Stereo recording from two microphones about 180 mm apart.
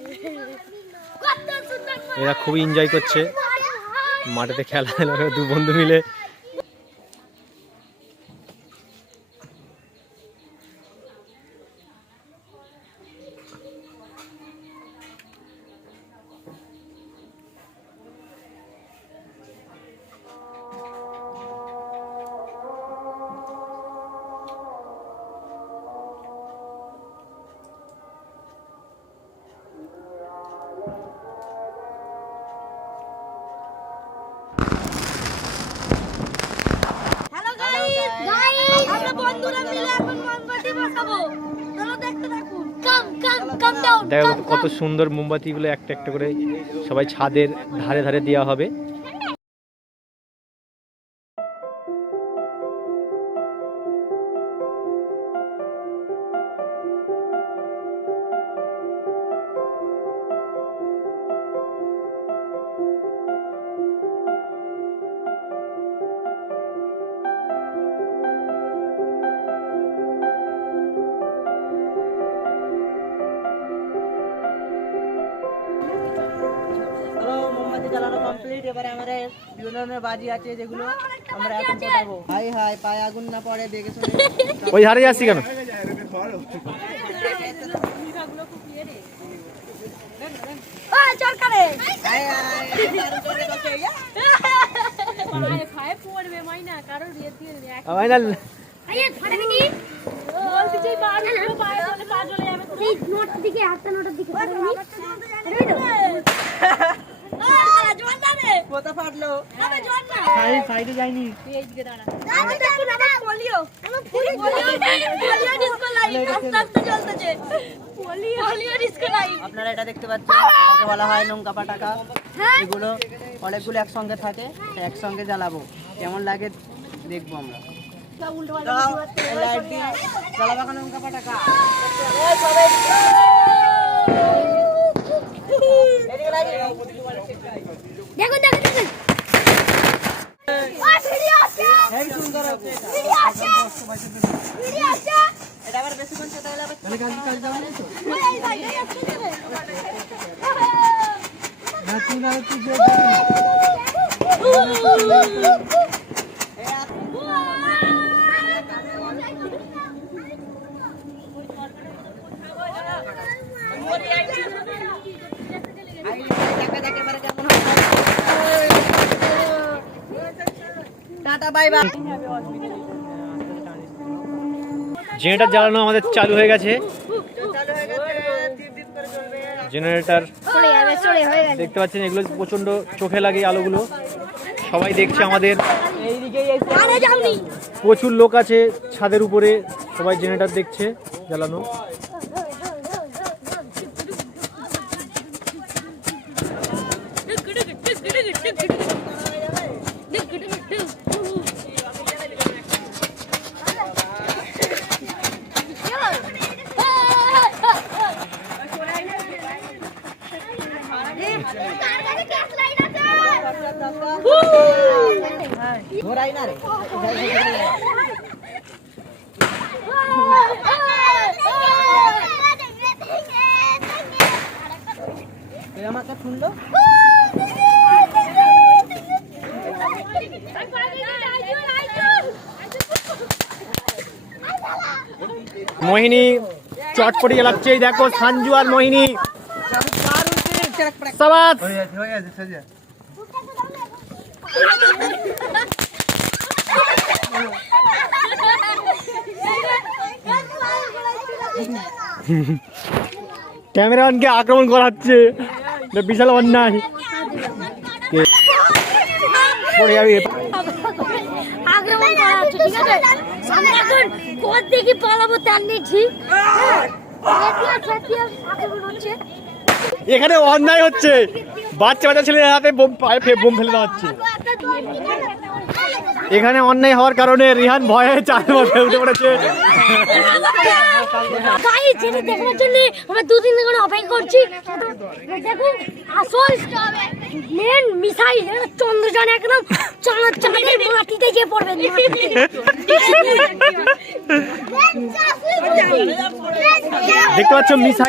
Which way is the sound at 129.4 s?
35° left (ahead or behind).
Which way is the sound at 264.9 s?
30° left (ahead or behind).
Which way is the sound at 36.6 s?
65° right (ahead or behind).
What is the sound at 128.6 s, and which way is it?
Speech, 10° left (ahead or behind).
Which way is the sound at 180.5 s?
85° left.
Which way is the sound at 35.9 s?
10° right (ahead or behind).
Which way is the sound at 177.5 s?
65° left (ahead or behind).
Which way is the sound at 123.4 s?
20° left (ahead or behind).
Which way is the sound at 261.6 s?
15° left (ahead or behind).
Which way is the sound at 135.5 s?
50° left (ahead or behind).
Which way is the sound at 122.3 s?
10° right (ahead or behind).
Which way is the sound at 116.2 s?
5° right (ahead or behind).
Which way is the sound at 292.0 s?
10° right (ahead or behind).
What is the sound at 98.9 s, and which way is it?
A child's voice, 40° right (ahead or behind).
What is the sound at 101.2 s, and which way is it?
Speech, 65° right (ahead or behind).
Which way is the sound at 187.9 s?
10° left (ahead or behind).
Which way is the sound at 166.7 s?
60° left (ahead or behind).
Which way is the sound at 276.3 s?
5° left (ahead or behind).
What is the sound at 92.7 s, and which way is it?
Speech, 25° left (ahead or behind).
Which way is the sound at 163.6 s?
80° left.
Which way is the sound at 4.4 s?
Centre (ahead or behind).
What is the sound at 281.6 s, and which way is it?
Speech, 30° left (ahead or behind).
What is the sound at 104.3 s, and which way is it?
A child's voice, 15° right (ahead or behind).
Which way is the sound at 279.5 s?
45° left (ahead or behind).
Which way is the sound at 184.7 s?
5° left (ahead or behind).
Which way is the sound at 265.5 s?
15° left (ahead or behind).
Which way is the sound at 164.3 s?
65° left (ahead or behind).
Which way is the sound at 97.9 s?
5° right (ahead or behind).